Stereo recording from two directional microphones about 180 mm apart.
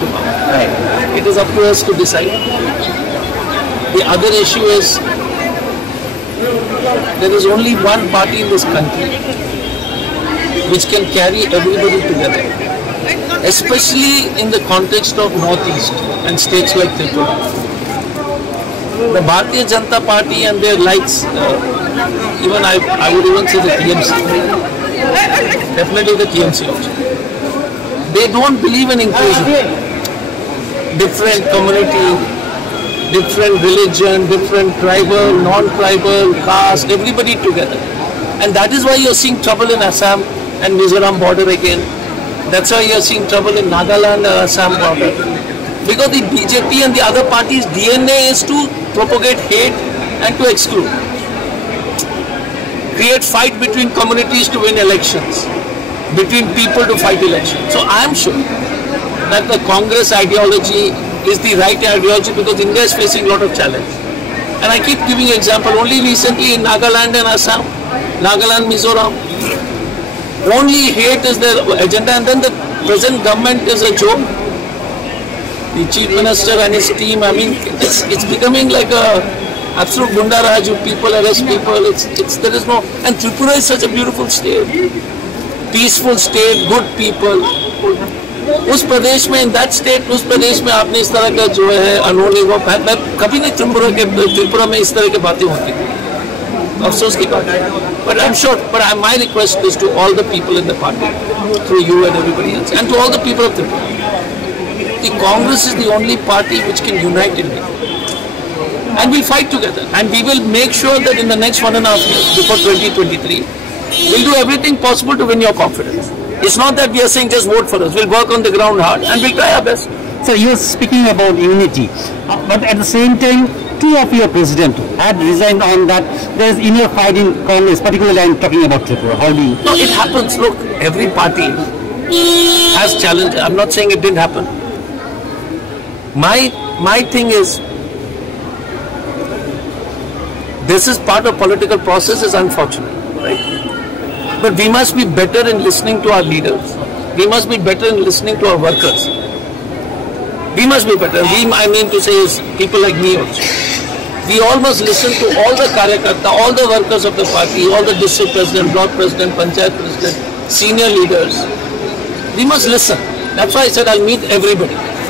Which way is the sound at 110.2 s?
35° right (ahead or behind).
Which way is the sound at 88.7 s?
25° right (ahead or behind).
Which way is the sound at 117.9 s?
5° right (ahead or behind).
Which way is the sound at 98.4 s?
25° right (ahead or behind).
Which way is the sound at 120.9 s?
50° left (ahead or behind).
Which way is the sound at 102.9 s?
25° right (ahead or behind).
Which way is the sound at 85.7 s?
35° right (ahead or behind).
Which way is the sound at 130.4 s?
10° right (ahead or behind).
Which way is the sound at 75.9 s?
30° right (ahead or behind).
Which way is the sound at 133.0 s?
5° right (ahead or behind).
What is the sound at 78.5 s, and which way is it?
Speech, 30° right (ahead or behind).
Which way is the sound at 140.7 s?
10° right (ahead or behind).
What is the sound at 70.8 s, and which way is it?
Speech, 30° right (ahead or behind).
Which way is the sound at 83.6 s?
35° right (ahead or behind).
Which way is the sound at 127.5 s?
50° left (ahead or behind).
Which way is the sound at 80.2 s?
30° right (ahead or behind).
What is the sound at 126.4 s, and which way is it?
Speech, 60° left (ahead or behind).